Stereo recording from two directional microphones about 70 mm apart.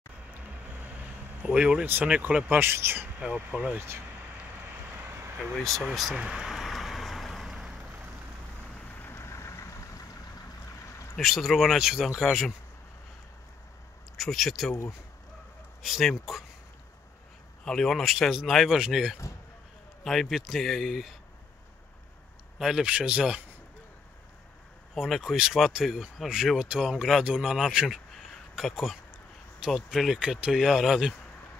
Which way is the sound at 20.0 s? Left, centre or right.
Centre.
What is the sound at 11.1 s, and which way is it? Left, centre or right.
Speech, centre.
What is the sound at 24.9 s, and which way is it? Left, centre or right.
A man's voice, centre.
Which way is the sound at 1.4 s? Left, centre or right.
Centre.